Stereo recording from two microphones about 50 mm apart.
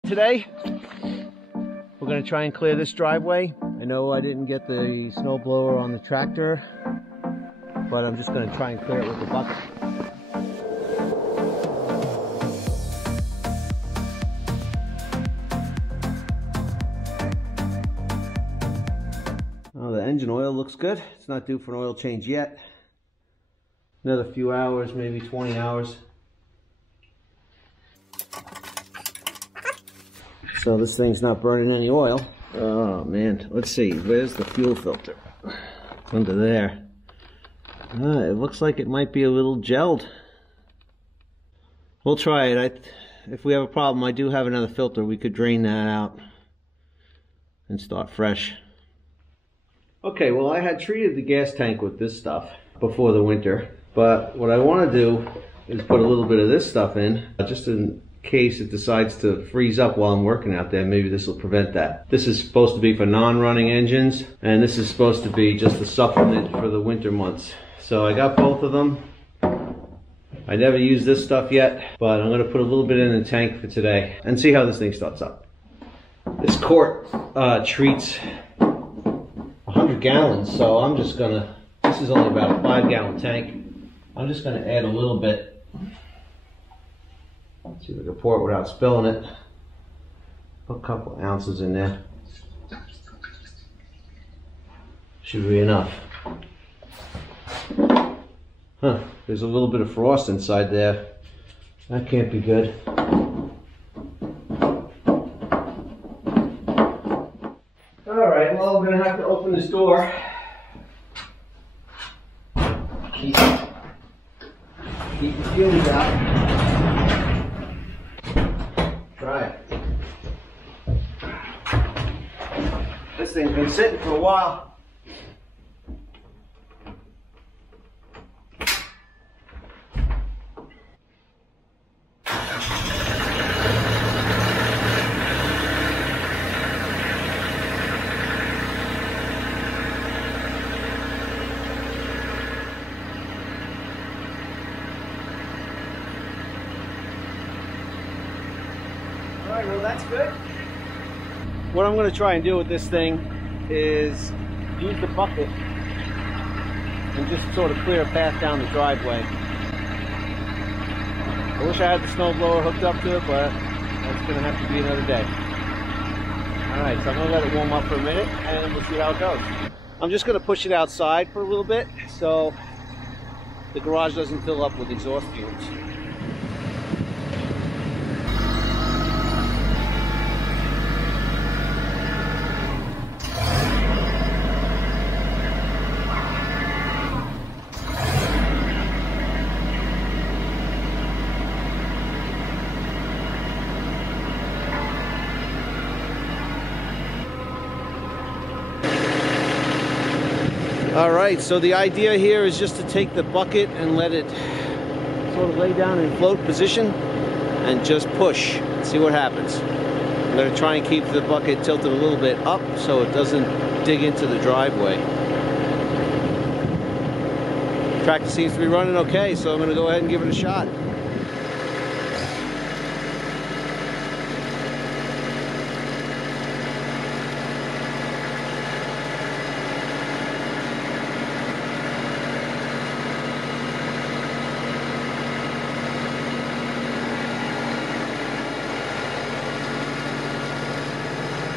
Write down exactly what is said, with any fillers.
Today, we're going to try and clear this driveway. I know I didn't get the snow blower on the tractor, but I'm just going to try and clear it with the bucket. Well, the engine oil looks good. It's not due for an oil change yet. Another few hours, maybe twenty hours. So this thing's not burning any oil. Oh man, let's see, where's the fuel filter? Under there. Ah, it looks like it might be a little gelled. We'll try it. I, if we have a problem, I do have another filter. We could drain that out and start fresh. Okay, well I had treated the gas tank with this stuff before the winter, but what I want to do is put a little bit of this stuff in, just in case it decides to freeze up while I'm working out there. Maybe this will prevent that. This is supposed to be for non-running engines, and this is supposed to be just a supplement for the winter months. So I got both of them. I never used this stuff yet, but I'm going to put a little bit in the tank for today and see how this thing starts up. This quart uh, treats one hundred gallons, so I'm just going to, this is only about a five gallon tank. I'm just going to add a little bit. See if I can pour it without spilling it. Put a couple ounces in there. Should be enough. Huh, there's a little bit of frost inside there. That can't be good. Alright, well I'm gonna have to open this door. Keep, keep the fumes out. Try it. This thing's been sitting for a while. Alright, well that's good. What I'm going to try and do with this thing is use the bucket and just sort of clear a path down the driveway. I wish I had the snow blower hooked up to it, but that's going to have to be another day. Alright, so I'm going to let it warm up for a minute and we'll see how it goes. I'm just going to push it outside for a little bit so the garage doesn't fill up with exhaust fumes. Alright, so the idea here is just to take the bucket and let it sort of lay down in float position and just push and see what happens. I'm going to try and keep the bucket tilted a little bit up so it doesn't dig into the driveway. The tractor seems to be running okay, so I'm going to go ahead and give it a shot.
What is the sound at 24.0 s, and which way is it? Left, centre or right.
Speech, left.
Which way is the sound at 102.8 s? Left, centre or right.
Centre.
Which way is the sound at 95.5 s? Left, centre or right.
Centre.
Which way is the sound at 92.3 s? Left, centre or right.
Centre.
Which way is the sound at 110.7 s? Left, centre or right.
Left.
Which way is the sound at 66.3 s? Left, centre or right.
Centre.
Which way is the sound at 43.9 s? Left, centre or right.
Centre.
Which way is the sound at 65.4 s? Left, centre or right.
Right.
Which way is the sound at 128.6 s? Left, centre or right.
Right.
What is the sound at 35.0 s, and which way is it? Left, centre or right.
Speech, centre.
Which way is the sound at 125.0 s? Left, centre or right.
Right.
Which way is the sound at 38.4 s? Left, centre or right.
Centre.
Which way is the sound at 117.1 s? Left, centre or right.
Left.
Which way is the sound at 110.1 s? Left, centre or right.
Left.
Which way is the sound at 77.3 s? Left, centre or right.
Centre.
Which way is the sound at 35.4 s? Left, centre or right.
Centre.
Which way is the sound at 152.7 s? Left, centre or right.
Right.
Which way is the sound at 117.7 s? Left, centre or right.
Left.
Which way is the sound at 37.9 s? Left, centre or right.
Left.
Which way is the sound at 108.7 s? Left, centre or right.
Left.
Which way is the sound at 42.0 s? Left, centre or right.
Centre.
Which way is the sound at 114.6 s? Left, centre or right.
Left.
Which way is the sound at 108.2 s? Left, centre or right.
Left.